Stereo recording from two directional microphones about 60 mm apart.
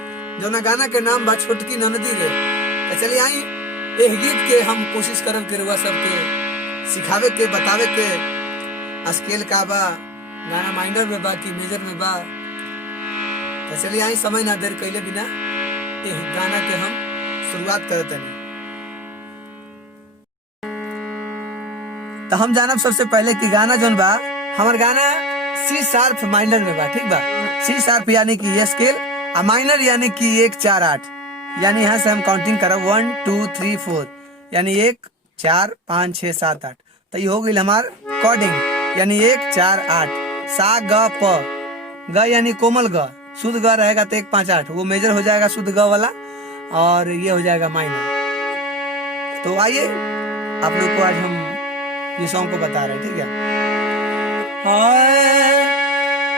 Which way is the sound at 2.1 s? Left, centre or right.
Right.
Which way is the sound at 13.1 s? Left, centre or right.
Right.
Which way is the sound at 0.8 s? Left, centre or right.
Left.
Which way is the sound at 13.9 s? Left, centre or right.
Left.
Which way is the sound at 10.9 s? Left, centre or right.
Left.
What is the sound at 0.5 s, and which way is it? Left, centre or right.
Speech, left.